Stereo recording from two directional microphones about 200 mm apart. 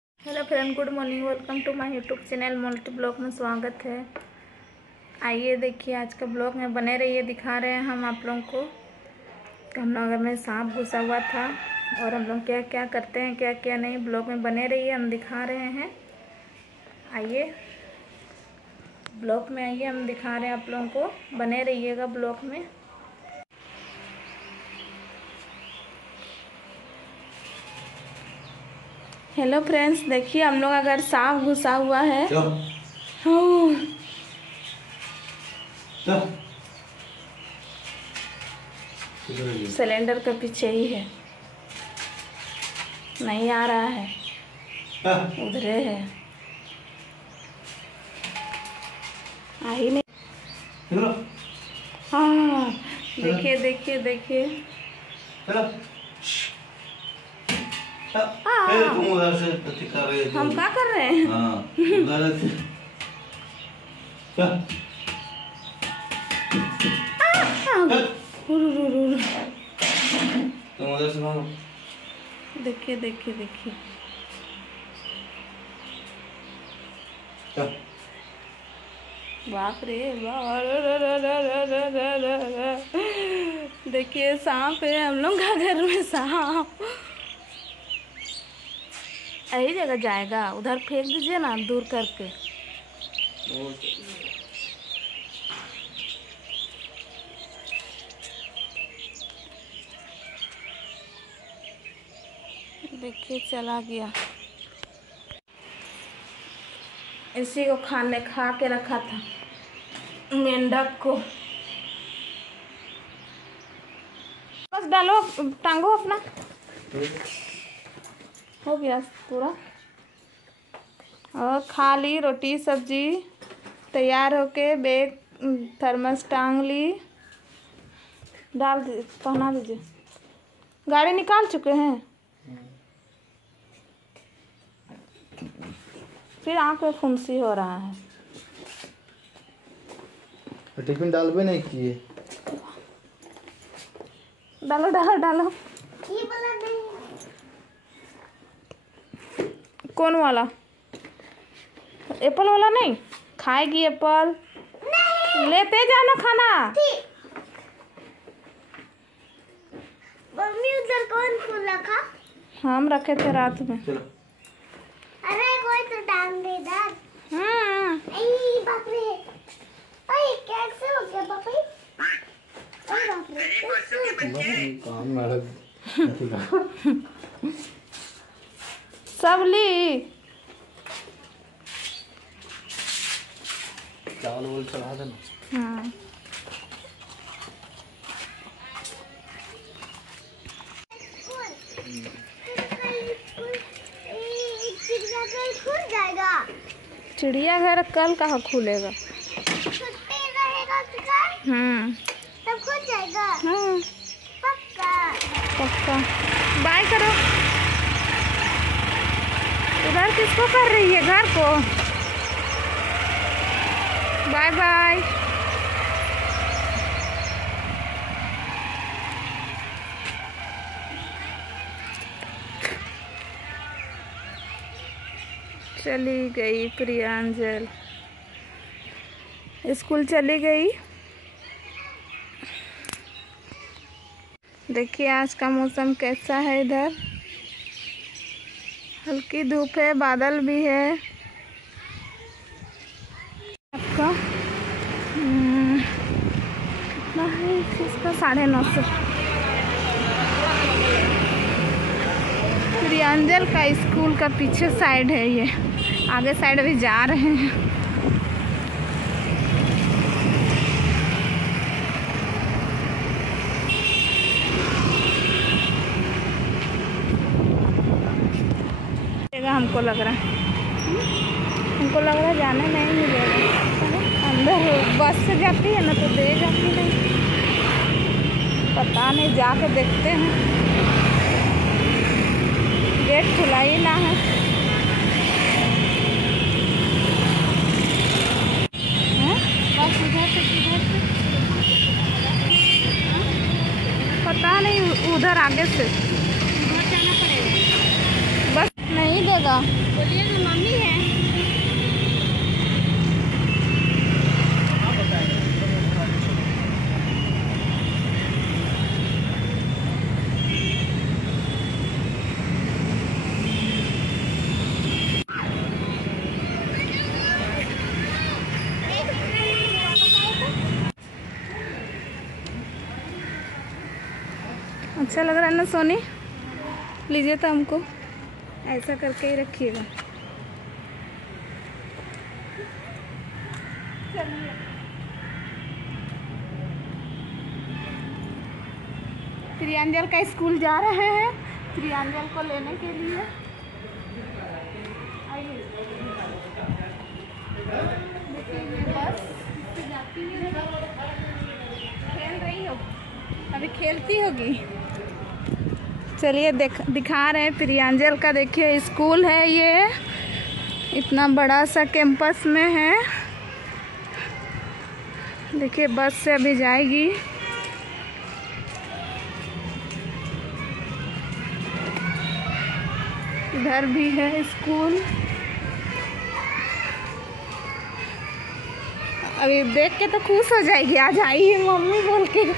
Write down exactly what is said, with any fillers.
Hello friend, good morning. Welcome to my YouTube channel multi blog में स्वागत है। आइए देखिए आज का ब्लॉग में बने रहिए। दिखा रहे हैं हम आप लोगों को कि हम लोग घर में सांप घुसा हुआ था और हम लोग क्या क्या करते हैं, क्या क्या नहीं। ब्लॉग में बने रहिए, हम दिखा रहे हैं। आइए ब्लॉग में आइए, हम दिखा रहे हैं आप लोगों को। बने रहिएगा ब्लॉग में। हेलो फ्रेंड्स, देखिए हम लोग अगर सांप घुसा हुआ है तो सिलेंडर के पीछे ही है, नहीं आ रहा है, उधर है, आ ही नहीं। हाँ देखिए देखिए देखिए, तुम उधर से कर रहे हो, हम क्या कर रहे हैं? हाँ, उधर से क्या? तुम उधर से मारो। देखिए देखिए देखिए, क्या? बाप रे देखिए सांप है हम लोग का घर में। सांप यही जगह जाएगा, उधर फेंक दीजिए ना दूर करके। देखिए चला गया। इसी को खाने खा के रखा था, मेंढक को। बस डालो, टांगो अपना। हो गया पूरा, और खा ली रोटी सब्जी। तैयार होके बैग थर्मस टांग ली। डाल दीजिए, पहना दीजिए। गाड़ी निकाल चुके हैं, फिर आँख में फुंसी हो रहा है। टिफिन डाल भी नहीं किए। डालो डालो डालो। ये वाला नहीं। कौन वाला? एप्पल वाला नहीं खाएगी? एप्पल नहीं। लेते जाना खाना। मम्मी उधर कौन फूल रखा? हम रखे थे रात में। चलो। अरे कोई तो टांग दे इधर। हम्म। आई बाप रे, आई कैसे हो गया पापा? आई बाप रे, काम नाटक सब ली। चावल वोल चढ़ा देना। हाँ चिड़ियाघर खुल जाएगा। चिड़ियाघर कल कहाँ खुलेगा? छुट्टी रहेगा तो कल? हम्म तब खुल जाएगा। हाँ पक्का पक्का। बाय करो। उधर किसको कर रही है? घर को। Bye bye. चली गई प्रियांजल, स्कूल चली गई। देखिए आज का मौसम कैसा है। इधर हल्की धूप है, बादल भी है। आपका कितना है इसका? साढ़े नौ सौ। प्रियांजल का स्कूल का पीछे साइड है ये, आगे साइड भी जा रहे हैं। हमको लग रहा है हमको लग रहा है जाने नहीं मिलेगा। अंदर बस से जाती है ना तो दे जाती नहीं, पता नहीं, जाके देखते हैं। गेट खुला ही ना है। बस उधर से किधर से पता नहीं, उधर आगे से उधर जाना पड़ेगा। बस नहीं देगा। बोलिएगा मम्मी है। अच्छा लग रहा है ना सोनी? लीजिए तो हमको ऐसा करके ही रखिएगा। प्रियांजल का स्कूल जा रहे हैं, प्रियांजल को लेने के लिए। आइए देखिए बस जाती है। खेल रही हो? अभी खेलती होगी। चलिए देख दिखा रहे हैं प्रियांजल का। देखिए स्कूल है ये, इतना बड़ा सा कैंपस में है। देखिए बस से अभी जाएगी। इधर भी है स्कूल। अभी देख के तो खुश हो जाएगी, आज आई है मम्मी बोल के।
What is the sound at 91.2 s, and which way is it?
Speech, 5° right (ahead or behind).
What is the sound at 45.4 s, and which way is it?
A woman's voice, 5° left (ahead or behind).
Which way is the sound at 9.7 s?
10° left (ahead or behind).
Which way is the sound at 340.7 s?
10° left (ahead or behind).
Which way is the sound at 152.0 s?
10° left (ahead or behind).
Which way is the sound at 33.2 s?
5° left (ahead or behind).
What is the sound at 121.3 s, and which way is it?
Speech, 5° right (ahead or behind).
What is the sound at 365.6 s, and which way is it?
Speech, 15° left (ahead or behind).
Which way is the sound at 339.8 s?
25° left (ahead or behind).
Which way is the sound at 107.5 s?
Centre (ahead or behind).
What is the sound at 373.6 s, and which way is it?
A woman's voice, 5° right (ahead or behind).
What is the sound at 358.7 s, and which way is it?
A woman's voice, 20° left (ahead or behind).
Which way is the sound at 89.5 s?
5° right (ahead or behind).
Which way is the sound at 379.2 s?
30° left (ahead or behind).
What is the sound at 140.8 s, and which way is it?
Speech, 20° right (ahead or behind).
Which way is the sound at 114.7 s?
5° right (ahead or behind).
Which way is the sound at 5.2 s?
10° left (ahead or behind).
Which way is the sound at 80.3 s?
Centre (ahead or behind).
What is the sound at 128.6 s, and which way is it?
Speech, 5° right (ahead or behind).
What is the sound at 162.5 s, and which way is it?
Speech, 5° left (ahead or behind).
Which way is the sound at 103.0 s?
Centre (ahead or behind).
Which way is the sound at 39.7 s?
Centre (ahead or behind).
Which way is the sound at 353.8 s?
20° right (ahead or behind).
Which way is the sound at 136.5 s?
Centre (ahead or behind).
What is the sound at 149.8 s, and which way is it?
Speech, 5° left (ahead or behind).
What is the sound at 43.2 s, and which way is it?
A woman's voice, 5° left (ahead or behind).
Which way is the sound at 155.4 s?
10° left (ahead or behind).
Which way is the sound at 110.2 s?
5° right (ahead or behind).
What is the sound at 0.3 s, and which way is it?
Speech, 5° left (ahead or behind).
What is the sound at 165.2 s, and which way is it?
Child singing, 5° right (ahead or behind).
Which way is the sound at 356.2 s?
Centre (ahead or behind).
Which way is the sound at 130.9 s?
5° left (ahead or behind).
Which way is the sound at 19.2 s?
5° left (ahead or behind).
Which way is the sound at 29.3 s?
5° left (ahead or behind).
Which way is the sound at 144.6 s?
10° right (ahead or behind).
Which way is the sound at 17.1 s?
10° left (ahead or behind).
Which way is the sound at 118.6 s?
25° right (ahead or behind).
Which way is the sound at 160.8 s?
5° left (ahead or behind).